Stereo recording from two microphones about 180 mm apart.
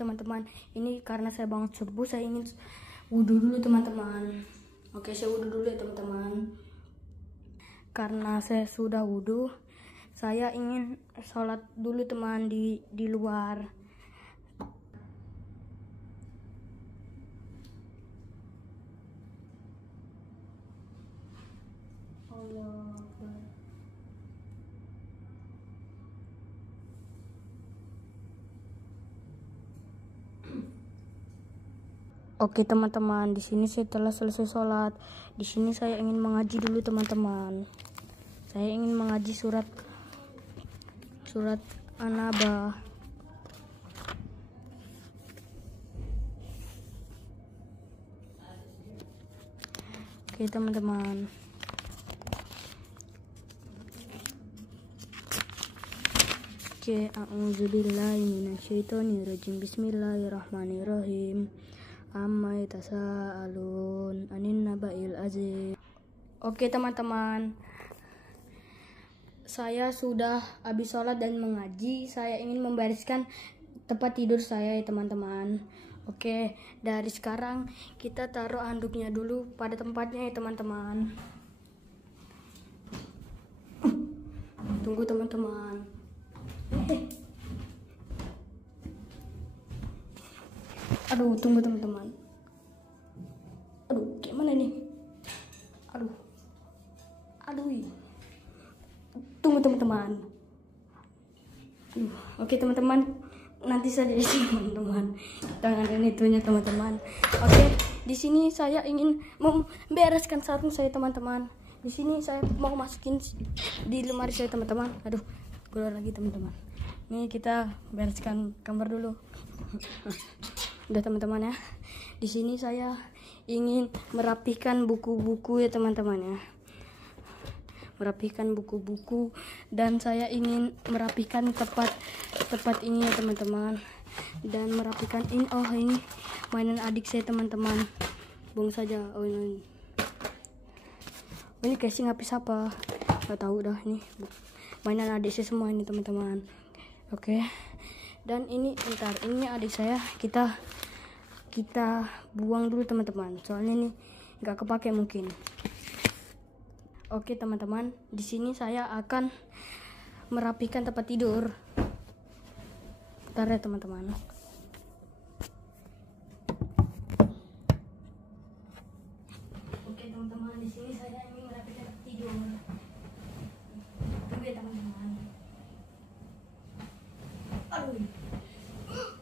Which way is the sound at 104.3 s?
Centre (ahead or behind).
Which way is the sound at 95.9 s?
15° left (ahead or behind).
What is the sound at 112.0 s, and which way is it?
Speech, 15° right (ahead or behind).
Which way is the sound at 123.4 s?
Centre (ahead or behind).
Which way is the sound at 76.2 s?
10° left (ahead or behind).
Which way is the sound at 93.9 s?
30° left (ahead or behind).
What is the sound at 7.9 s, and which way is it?
A woman's voice, 10° left (ahead or behind).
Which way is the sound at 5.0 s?
10° right (ahead or behind).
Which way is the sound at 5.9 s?
35° right (ahead or behind).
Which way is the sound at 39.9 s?
25° right (ahead or behind).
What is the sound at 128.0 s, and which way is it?
A woman's voice, 5° right (ahead or behind).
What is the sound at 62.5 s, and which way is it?
Mantra, centre (ahead or behind).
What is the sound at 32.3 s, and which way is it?
Speech, 20° right (ahead or behind).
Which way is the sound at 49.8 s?
5° left (ahead or behind).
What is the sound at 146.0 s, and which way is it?
A woman's voice, 10° left (ahead or behind).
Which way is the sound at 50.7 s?
5° right (ahead or behind).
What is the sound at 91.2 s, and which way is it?
Speech, 10° left (ahead or behind).